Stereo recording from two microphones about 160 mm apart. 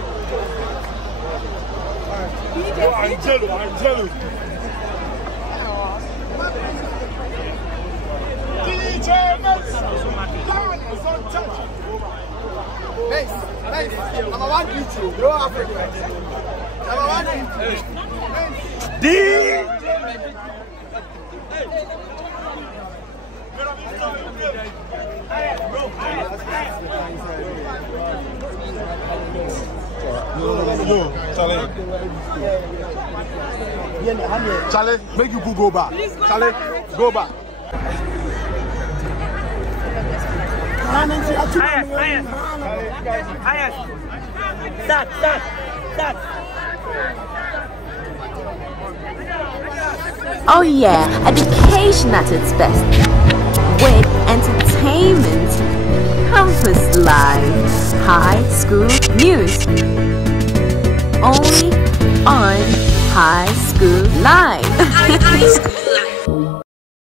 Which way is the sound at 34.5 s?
25° left (ahead or behind).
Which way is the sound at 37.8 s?
Centre (ahead or behind).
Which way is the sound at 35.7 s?
30° left (ahead or behind).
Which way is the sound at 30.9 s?
40° left (ahead or behind).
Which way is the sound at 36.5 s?
15° left (ahead or behind).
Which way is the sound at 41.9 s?
Centre (ahead or behind).